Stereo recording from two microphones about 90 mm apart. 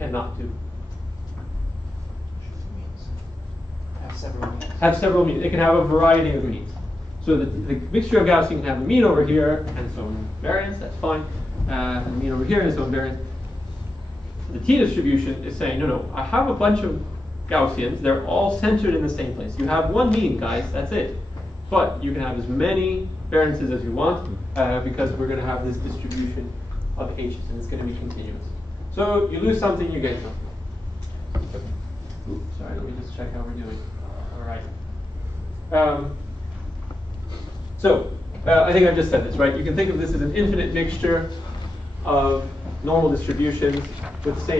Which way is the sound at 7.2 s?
10° left (ahead or behind).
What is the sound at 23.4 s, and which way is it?
A man's voice, 10° left (ahead or behind).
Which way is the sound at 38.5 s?
10° left (ahead or behind).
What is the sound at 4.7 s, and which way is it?
Speech, 20° left (ahead or behind).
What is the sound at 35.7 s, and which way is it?
A man's voice, 25° left (ahead or behind).